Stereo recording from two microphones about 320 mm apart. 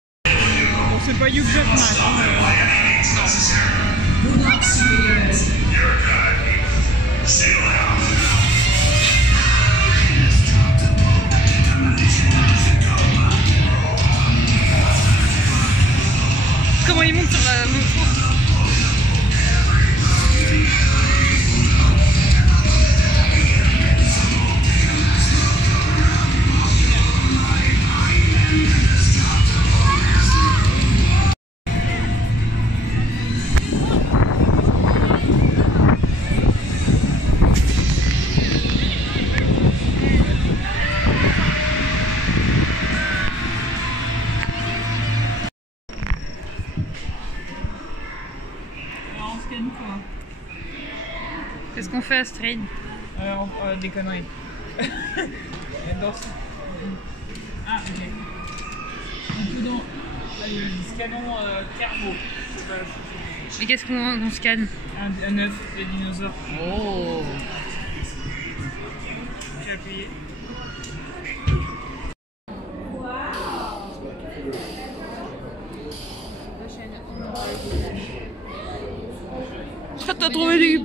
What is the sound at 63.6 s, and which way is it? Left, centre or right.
Speech, centre.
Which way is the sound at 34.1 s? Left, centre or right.
Left.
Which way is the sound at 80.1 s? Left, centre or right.
Centre.